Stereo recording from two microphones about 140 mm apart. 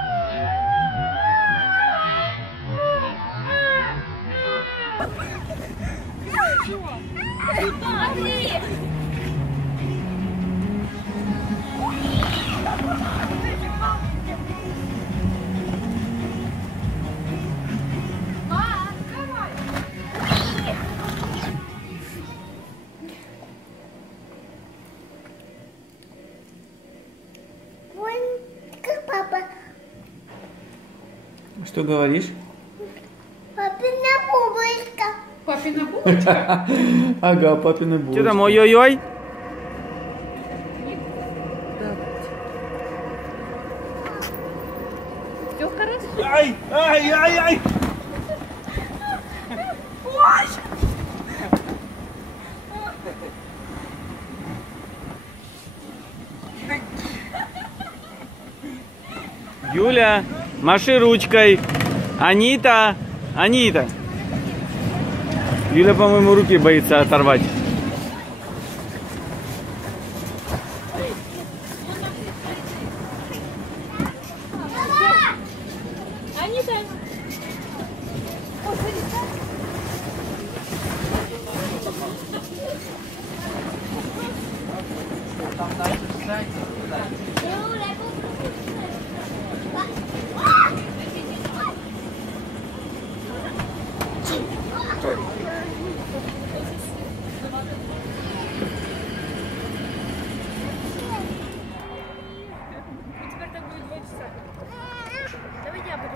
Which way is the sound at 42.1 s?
15° left (ahead or behind).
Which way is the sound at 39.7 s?
15° left (ahead or behind).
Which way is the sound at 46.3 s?
10° left (ahead or behind).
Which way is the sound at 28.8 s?
10° left (ahead or behind).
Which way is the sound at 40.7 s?
45° left (ahead or behind).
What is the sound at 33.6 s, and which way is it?
Child singing, 10° left (ahead or behind).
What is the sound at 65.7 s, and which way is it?
Speech, 15° left (ahead or behind).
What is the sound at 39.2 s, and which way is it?
Vehicle, 5° right (ahead or behind).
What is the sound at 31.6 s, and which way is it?
Speech, 40° right (ahead or behind).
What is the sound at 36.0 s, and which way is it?
Speech, 30° right (ahead or behind).